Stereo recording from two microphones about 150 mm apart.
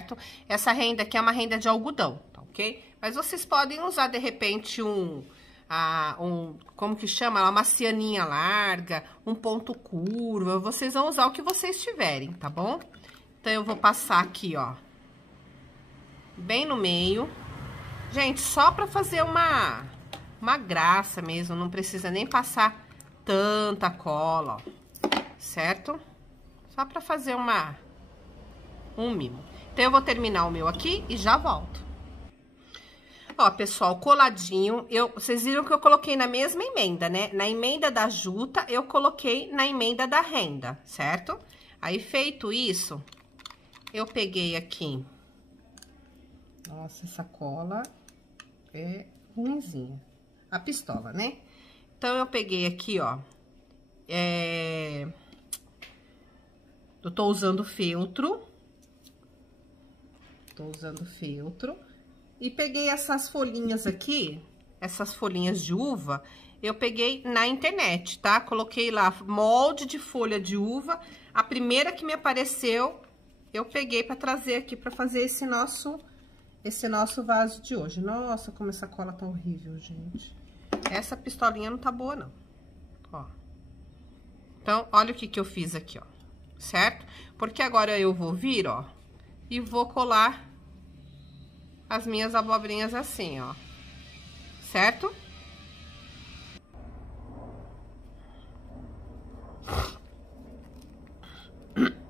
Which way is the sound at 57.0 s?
10° right (ahead or behind).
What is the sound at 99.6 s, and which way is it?
Roar, 10° left (ahead or behind).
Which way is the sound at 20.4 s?
5° right (ahead or behind).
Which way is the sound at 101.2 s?
5° right (ahead or behind).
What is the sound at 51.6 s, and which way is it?
Speech, 5° left (ahead or behind).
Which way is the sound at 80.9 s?
Centre (ahead or behind).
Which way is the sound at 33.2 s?
5° left (ahead or behind).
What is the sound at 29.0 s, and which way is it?
A woman's voice, 5° right (ahead or behind).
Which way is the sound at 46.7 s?
40° right (ahead or behind).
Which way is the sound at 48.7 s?
35° right (ahead or behind).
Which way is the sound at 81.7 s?
Centre (ahead or behind).